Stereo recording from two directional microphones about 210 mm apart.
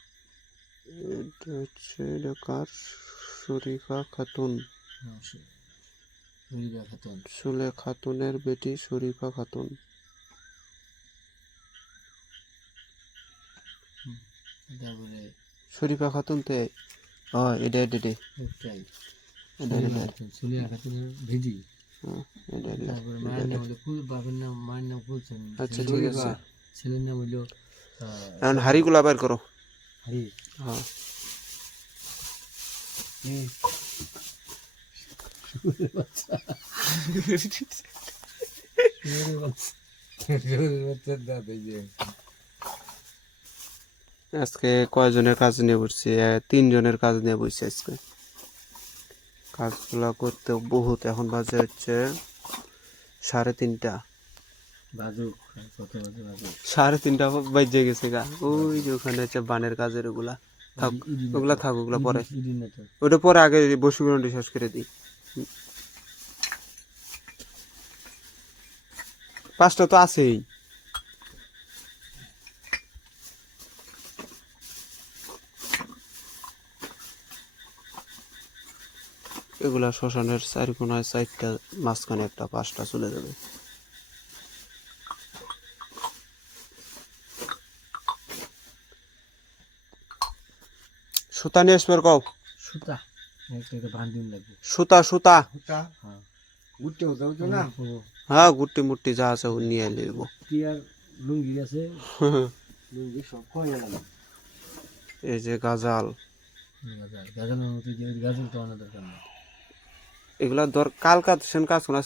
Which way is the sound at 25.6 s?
20° left (ahead or behind).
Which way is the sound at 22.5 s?
20° left (ahead or behind).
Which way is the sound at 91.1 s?
20° left (ahead or behind).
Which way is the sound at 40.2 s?
35° left (ahead or behind).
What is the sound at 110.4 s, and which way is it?
A man's voice, 10° left (ahead or behind).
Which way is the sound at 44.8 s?
25° left (ahead or behind).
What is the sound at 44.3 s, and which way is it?
Speech, 20° left (ahead or behind).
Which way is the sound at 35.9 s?
40° left (ahead or behind).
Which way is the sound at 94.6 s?
20° left (ahead or behind).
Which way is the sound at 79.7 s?
25° left (ahead or behind).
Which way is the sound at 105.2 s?
5° left (ahead or behind).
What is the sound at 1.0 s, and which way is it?
Speech, 20° left (ahead or behind).